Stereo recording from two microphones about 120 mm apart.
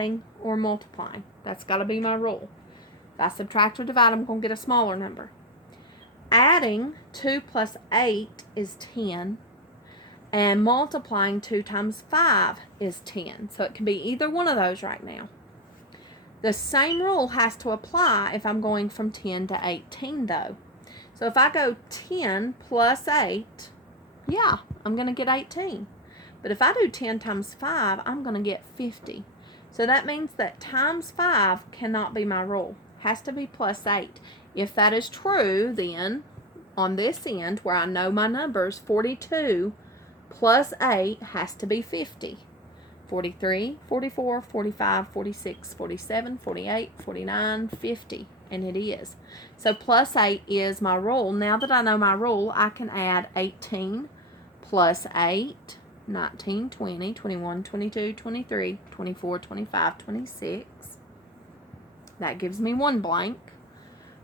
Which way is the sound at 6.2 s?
40° left (ahead or behind).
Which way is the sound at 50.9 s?
30° left (ahead or behind).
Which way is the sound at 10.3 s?
40° left (ahead or behind).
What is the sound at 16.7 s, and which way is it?
A woman's voice, 35° left (ahead or behind).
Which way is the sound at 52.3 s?
20° left (ahead or behind).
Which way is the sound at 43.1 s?
40° left (ahead or behind).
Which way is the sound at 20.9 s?
35° left (ahead or behind).